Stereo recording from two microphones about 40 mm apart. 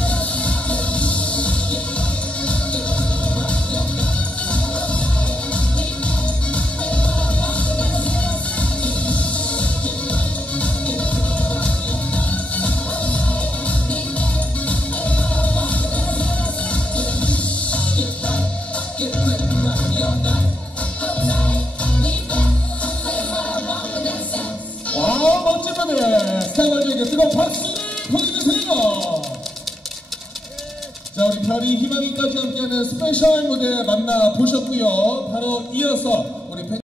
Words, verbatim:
스타일에게 뜨거운 박수를 보내주세요. 자, 우리 별이 희망이까지 함께하는 스페셜 무대 만나보셨고요. 바로 이어서 우리 팬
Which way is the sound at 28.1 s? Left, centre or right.
Left.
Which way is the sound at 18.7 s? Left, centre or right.
Left.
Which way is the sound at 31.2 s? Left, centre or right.
Left.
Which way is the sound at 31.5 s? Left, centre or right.
Left.